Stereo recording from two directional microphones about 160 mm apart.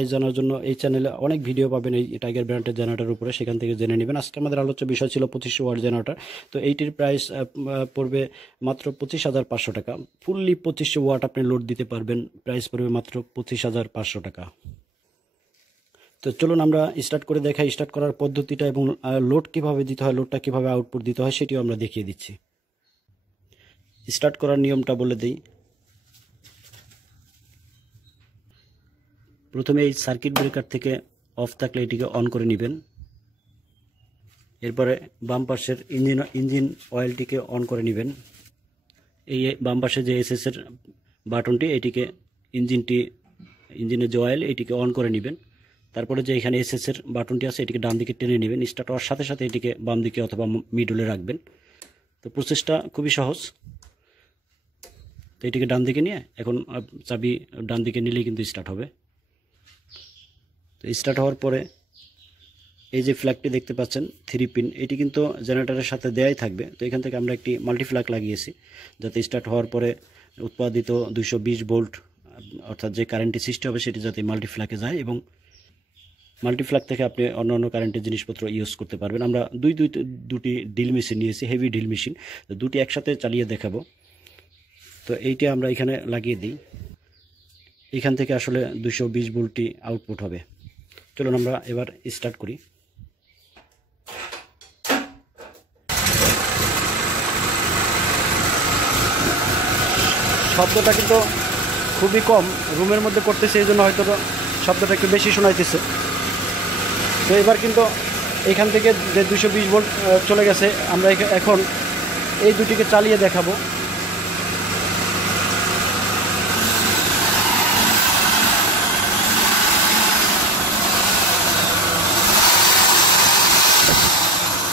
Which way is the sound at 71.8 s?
15° right (ahead or behind).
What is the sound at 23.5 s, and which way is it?
Speech, centre (ahead or behind).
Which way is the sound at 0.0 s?
Centre (ahead or behind).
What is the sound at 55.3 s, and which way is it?
Speech, centre (ahead or behind).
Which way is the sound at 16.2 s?
5° right (ahead or behind).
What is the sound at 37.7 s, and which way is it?
Speech, 5° left (ahead or behind).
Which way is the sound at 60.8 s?
5° right (ahead or behind).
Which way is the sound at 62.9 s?
Centre (ahead or behind).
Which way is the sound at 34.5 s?
Centre (ahead or behind).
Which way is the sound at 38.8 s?
5° right (ahead or behind).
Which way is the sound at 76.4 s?
Centre (ahead or behind).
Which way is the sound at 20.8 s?
Centre (ahead or behind).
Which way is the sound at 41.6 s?
5° right (ahead or behind).